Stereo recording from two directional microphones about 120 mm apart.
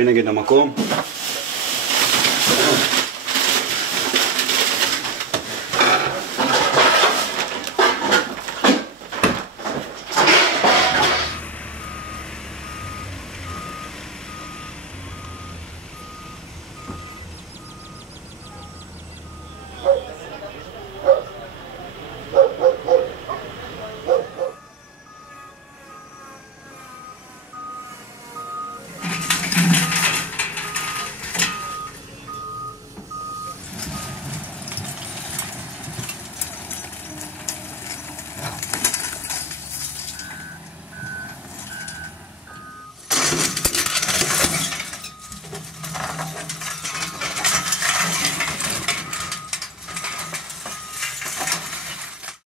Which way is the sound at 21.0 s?
90° right.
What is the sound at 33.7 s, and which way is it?
Reversing beeps, 5° left (ahead or behind).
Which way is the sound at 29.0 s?
5° left (ahead or behind).